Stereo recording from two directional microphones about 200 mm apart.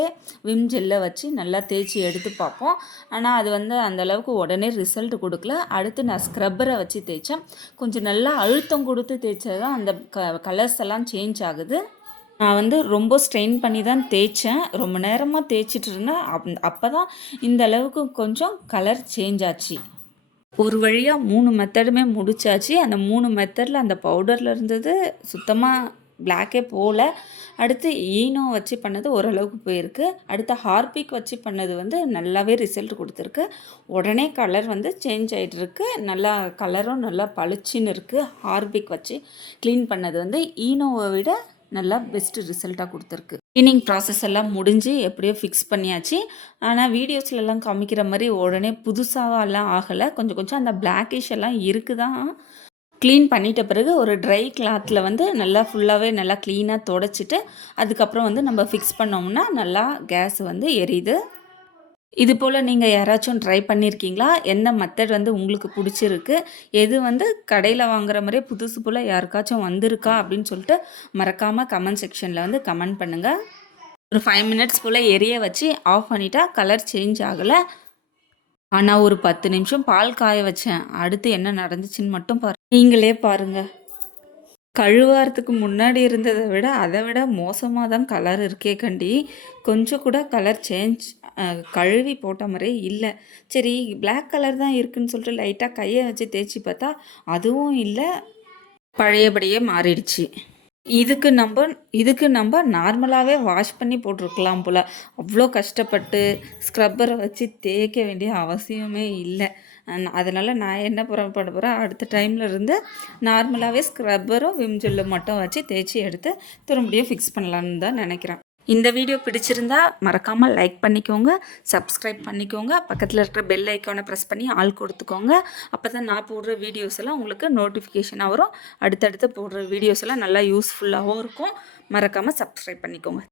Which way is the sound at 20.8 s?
50° left (ahead or behind).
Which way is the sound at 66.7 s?
40° left (ahead or behind).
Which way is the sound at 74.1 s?
50° left (ahead or behind).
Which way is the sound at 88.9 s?
45° left (ahead or behind).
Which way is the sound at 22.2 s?
35° left (ahead or behind).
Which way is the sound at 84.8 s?
45° left (ahead or behind).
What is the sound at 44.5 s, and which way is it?
Speech, 40° left (ahead or behind).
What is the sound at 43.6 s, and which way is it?
A woman's voice, 50° left (ahead or behind).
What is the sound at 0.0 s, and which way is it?
A woman's voice, 20° left (ahead or behind).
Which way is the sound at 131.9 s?
55° left (ahead or behind).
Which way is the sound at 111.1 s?
40° left (ahead or behind).